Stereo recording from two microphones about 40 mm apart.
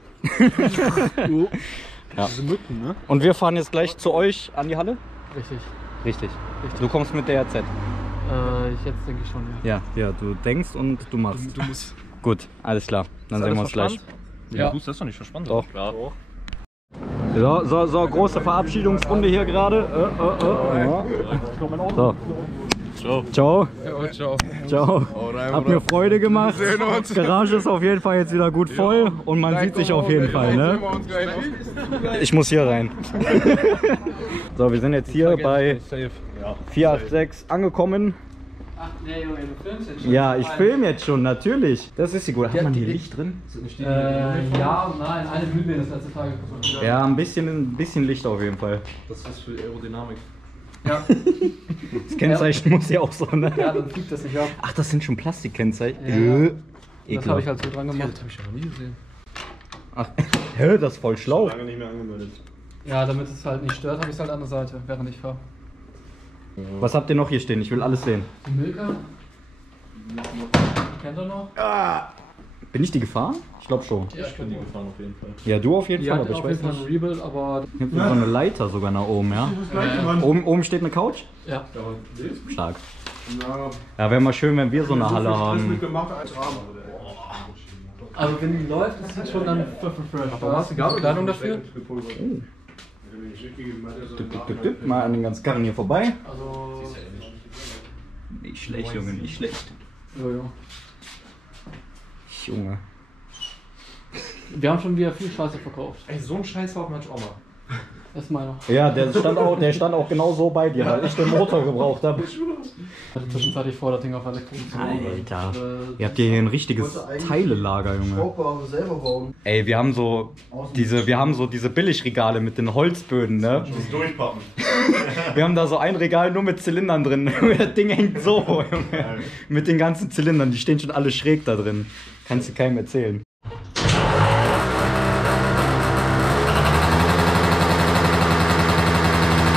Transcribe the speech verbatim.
oh. Ja. Diese Mücken, ne? Und wir fahren jetzt gleich zu euch an die Halle? Richtig. Richtig. Richtig. Du kommst mit der R Z? Äh, ich jetzt denke ich schon, ja. Ja, ja, du denkst und du machst. Du, du musst. Gut, alles klar. Dann sehen wir uns gleich. Ja, ja. Das ist doch nicht verspannt. Doch. Ja. So, so, so, große Verabschiedungsrunde hier gerade. Äh, äh, äh. Ja. So. Ciao. Ciao. Ja, ciao. Ciao. Hat mir Freude gemacht. Garage ist auf jeden Fall jetzt wieder gut voll und man sieht sich auf jeden Fall. Ne? Ich muss hier rein. So, wir sind jetzt hier bei vier acht sechs angekommen. Ach nee, Junge, du filmst jetzt schon. Ja, ich filme jetzt schon, natürlich. Das ist die gut. Hat man hier Licht drin? Äh, ja und nein, eine Glühbirne das letzte Tage. Ja, ein bisschen, ein bisschen Licht auf jeden Fall. Das ist für Aerodynamik. Ja. Das Kennzeichen ja. muss ja auch so, ne? Ja, dann fliegt das nicht ab. Ach, das sind schon Plastikkennzeichen? Ja. Äh, das habe ich halt so dran gemacht. Das habe ich ja noch nie gesehen. Ach, hä, das ist voll schlau. Ich bin lange nicht mehr angemeldet. Ja, damit es halt nicht stört, habe ich es halt an der Seite, während ich fahre. Was habt ihr noch hier stehen? Ich will alles sehen. Die Milka. Kennt ihr noch? Ah. Bin ich die gefahren? Ich glaube schon. Ja, ich bin die gefahren auf jeden Fall. Ja, du auf jeden die Fall, aber ich auf weiß jeden nicht. Fall ein Rebuild, aber ich habe so eine Leiter sogar nach oben, ja? ja. Oben, oben steht eine Couch? Ja. Stark. Ja, ja wäre mal schön, wenn wir so eine Halle haben. Also wenn die läuft, ist es schon dann fresh. Aber hast du gar keine Kleidung dafür? Oh. Dip, dip, dip, dip. Mal an den ganzen Karren hier vorbei. Also nicht schlecht, Junge, nicht schlecht. Ja, ja. Junge. Wir haben schon wieder viel Scheiße verkauft. Ey, so ein Scheißhaufen hatte ich auch mal. Das ist meiner. Ja, der stand auch, der stand auch genau so bei dir, weil ich den Motor gebraucht habe. Ich hatte zwischenzeitlich vor, das Ding auf Elektro zu bauen. Alter, äh, ihr habt hier ein richtiges Teilelager, Junge. Selber bauen. Ey, wir haben so diese, wir haben so diese Billigregale mit den Holzböden, ne? Ich muss durchpappen. Wir haben da so ein Regal nur mit Zylindern drin. Das Ding hängt so, Junge. Mit den ganzen Zylindern, die stehen schon alle schräg da drin. Kannst du keinem erzählen.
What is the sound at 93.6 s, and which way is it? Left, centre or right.
Speech, centre.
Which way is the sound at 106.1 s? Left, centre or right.
Left.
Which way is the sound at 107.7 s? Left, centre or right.
Left.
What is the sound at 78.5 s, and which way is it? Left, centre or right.
Speech, right.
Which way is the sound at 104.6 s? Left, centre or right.
Centre.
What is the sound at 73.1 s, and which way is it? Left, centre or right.
Speech, right.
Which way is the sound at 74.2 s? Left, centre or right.
Left.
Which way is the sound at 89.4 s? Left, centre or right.
Left.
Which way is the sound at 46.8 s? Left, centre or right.
Right.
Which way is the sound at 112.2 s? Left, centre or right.
Left.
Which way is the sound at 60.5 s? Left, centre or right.
Centre.